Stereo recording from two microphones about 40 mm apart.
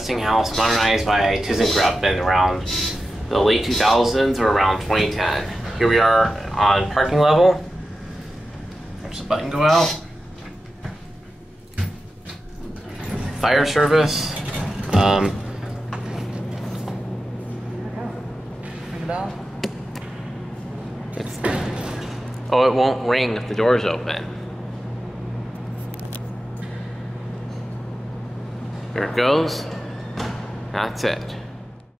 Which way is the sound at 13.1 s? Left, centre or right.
Centre.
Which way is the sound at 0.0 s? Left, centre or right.
Centre.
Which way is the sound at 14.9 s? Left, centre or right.
Centre.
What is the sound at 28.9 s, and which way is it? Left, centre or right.
A man's voice, centre.